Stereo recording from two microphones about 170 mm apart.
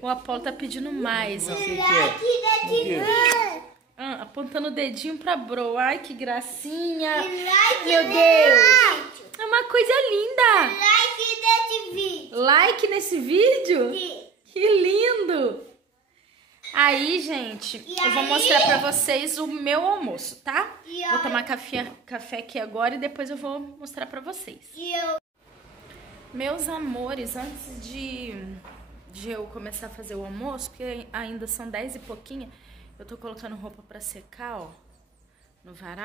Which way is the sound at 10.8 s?
50° left (ahead or behind).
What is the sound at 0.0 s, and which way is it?
A woman's voice, centre (ahead or behind).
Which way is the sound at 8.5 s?
20° left (ahead or behind).